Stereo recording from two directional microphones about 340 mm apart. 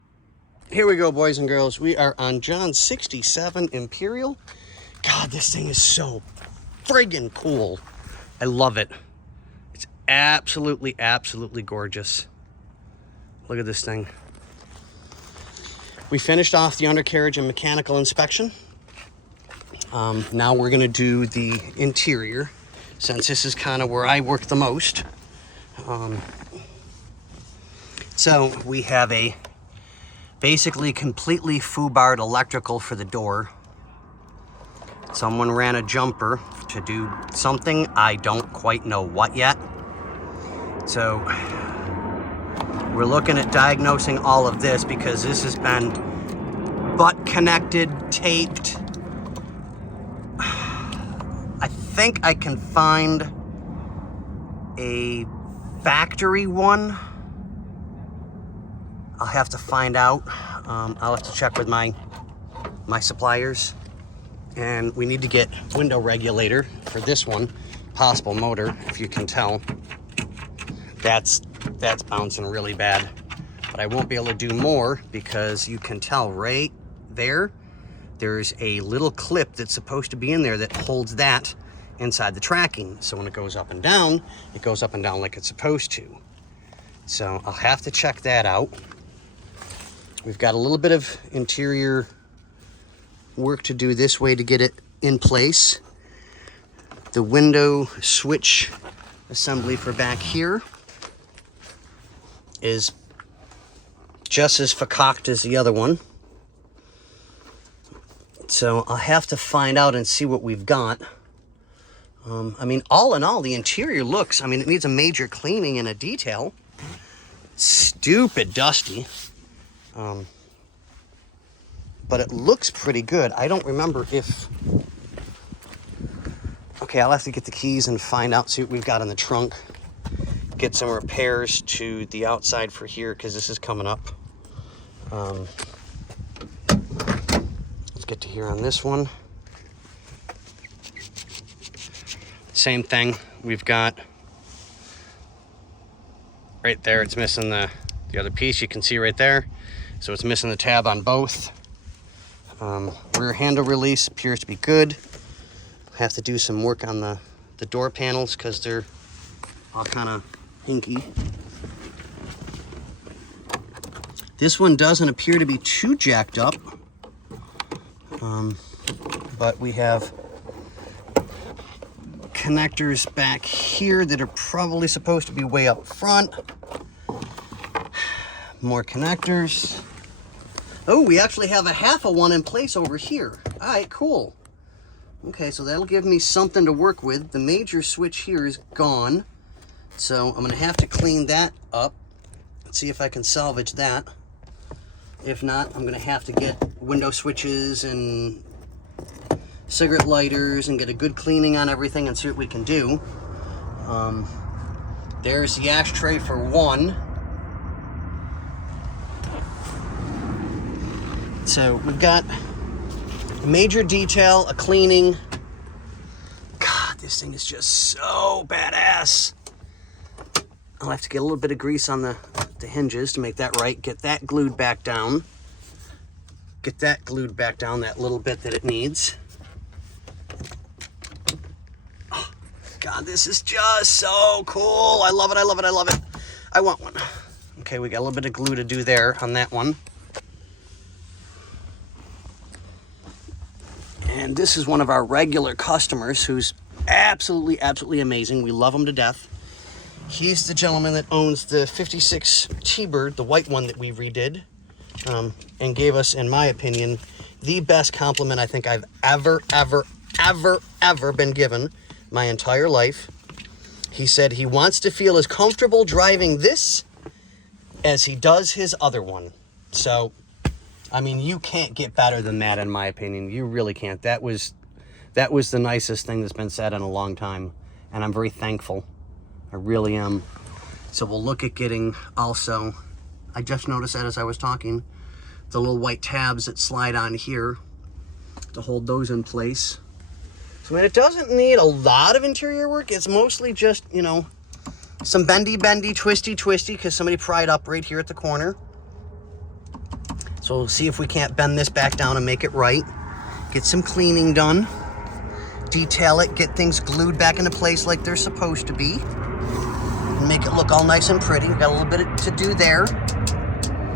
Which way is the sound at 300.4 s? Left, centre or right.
Centre.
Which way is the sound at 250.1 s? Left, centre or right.
Centre.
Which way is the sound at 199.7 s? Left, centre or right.
Left.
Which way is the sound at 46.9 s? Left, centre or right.
Centre.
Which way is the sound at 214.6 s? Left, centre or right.
Centre.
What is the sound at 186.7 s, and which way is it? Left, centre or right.
Speech, left.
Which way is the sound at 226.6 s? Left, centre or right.
Centre.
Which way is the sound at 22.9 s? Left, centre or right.
Centre.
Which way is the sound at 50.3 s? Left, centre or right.
Centre.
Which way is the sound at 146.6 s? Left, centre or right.
Centre.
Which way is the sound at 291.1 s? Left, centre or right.
Left.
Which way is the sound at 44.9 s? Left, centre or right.
Centre.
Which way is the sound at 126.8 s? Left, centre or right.
Centre.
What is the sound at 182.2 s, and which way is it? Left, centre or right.
Speech, left.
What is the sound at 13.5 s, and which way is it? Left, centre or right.
Speech, centre.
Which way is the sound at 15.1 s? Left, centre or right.
Centre.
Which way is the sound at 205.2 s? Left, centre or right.
Centre.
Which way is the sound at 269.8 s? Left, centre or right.
Centre.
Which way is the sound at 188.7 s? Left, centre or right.
Left.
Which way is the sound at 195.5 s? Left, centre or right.
Centre.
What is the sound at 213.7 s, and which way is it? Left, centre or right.
Speech, left.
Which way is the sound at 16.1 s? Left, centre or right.
Centre.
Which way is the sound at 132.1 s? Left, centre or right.
Centre.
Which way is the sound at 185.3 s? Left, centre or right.
Left.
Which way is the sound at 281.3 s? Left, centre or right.
Centre.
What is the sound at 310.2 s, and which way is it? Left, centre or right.
Speech, centre.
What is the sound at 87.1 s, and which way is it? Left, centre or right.
Speech, centre.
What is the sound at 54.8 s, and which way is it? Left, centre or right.
Speech, centre.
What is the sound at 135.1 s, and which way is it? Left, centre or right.
Speech, centre.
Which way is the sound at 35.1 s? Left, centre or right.
Centre.